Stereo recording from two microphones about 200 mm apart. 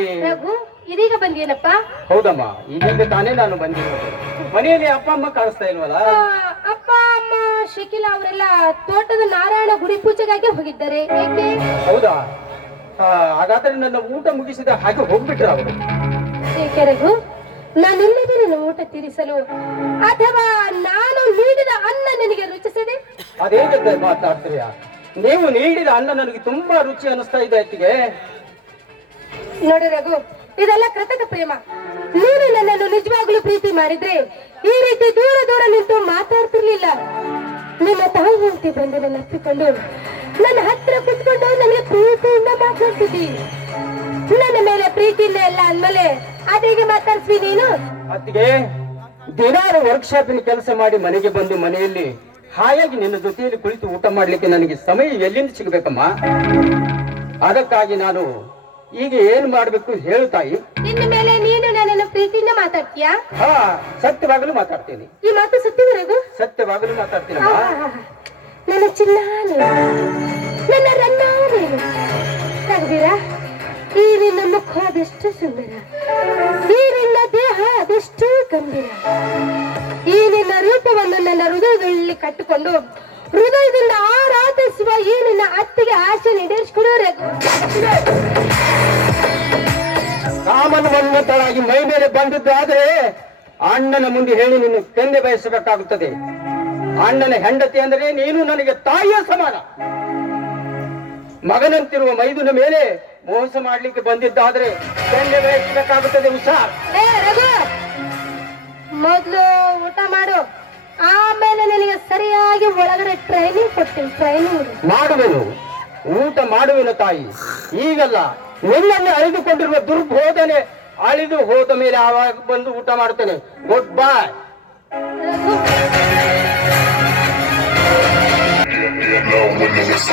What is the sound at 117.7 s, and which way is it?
A man's voice, 60° right (ahead or behind).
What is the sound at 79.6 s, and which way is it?
A woman's voice, 60° right (ahead or behind).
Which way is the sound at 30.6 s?
60° right (ahead or behind).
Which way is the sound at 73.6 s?
60° right (ahead or behind).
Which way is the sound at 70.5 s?
60° right (ahead or behind).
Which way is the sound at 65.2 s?
60° right (ahead or behind).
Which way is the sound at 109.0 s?
60° right (ahead or behind).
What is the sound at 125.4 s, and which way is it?
Music, 60° right (ahead or behind).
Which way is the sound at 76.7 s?
60° right (ahead or behind).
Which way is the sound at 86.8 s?
60° right (ahead or behind).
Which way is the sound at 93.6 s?
60° right (ahead or behind).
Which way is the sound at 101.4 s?
60° right (ahead or behind).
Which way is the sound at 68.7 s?
55° right (ahead or behind).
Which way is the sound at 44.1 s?
60° right (ahead or behind).